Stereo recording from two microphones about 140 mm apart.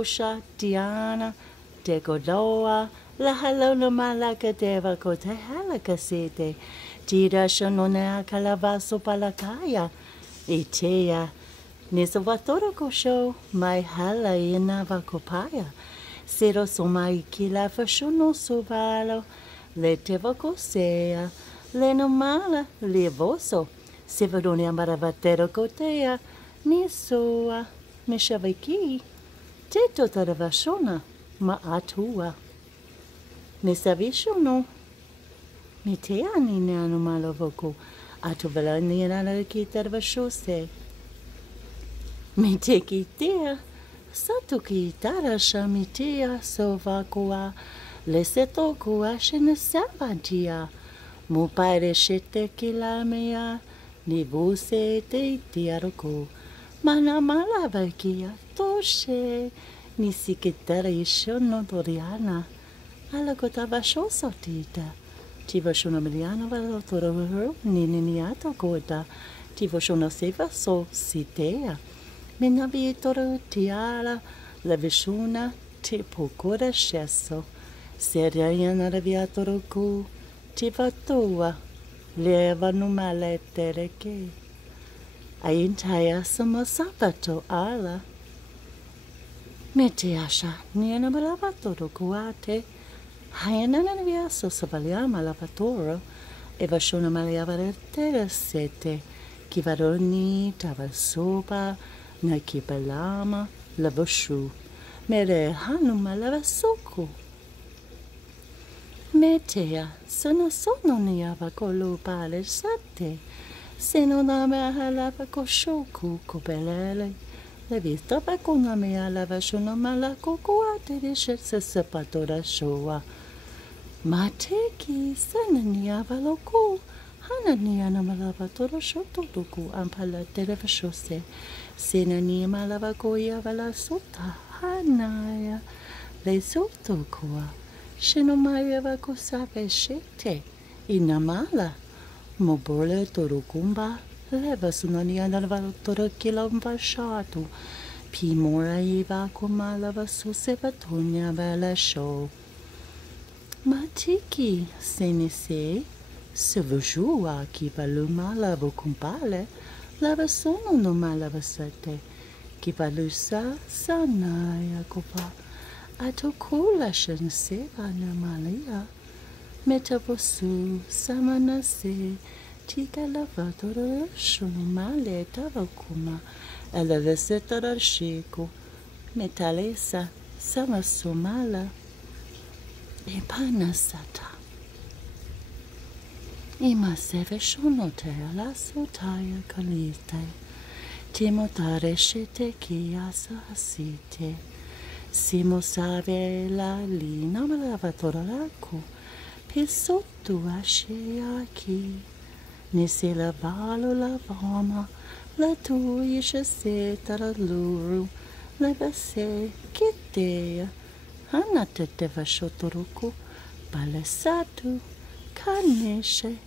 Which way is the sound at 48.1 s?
Centre (ahead or behind).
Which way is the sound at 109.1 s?
Centre (ahead or behind).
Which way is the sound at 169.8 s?
5° right (ahead or behind).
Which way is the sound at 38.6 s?
10° left (ahead or behind).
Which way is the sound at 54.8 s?
25° left (ahead or behind).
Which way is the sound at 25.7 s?
20° left (ahead or behind).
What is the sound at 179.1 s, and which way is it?
Speech, 10° right (ahead or behind).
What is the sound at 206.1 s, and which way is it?
Speech, 25° left (ahead or behind).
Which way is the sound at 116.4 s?
5° left (ahead or behind).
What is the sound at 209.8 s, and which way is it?
Speech, 20° left (ahead or behind).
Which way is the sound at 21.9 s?
5° right (ahead or behind).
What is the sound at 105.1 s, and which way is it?
Speech, 5° left (ahead or behind).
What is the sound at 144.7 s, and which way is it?
Speech, centre (ahead or behind).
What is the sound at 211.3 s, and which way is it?
Speech, centre (ahead or behind).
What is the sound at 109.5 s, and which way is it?
Speech, 5° right (ahead or behind).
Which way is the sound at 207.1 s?
5° right (ahead or behind).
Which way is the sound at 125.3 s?
Centre (ahead or behind).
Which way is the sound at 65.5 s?
30° left (ahead or behind).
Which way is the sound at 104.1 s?
25° left (ahead or behind).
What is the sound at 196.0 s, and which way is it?
Mantra, 5° right (ahead or behind).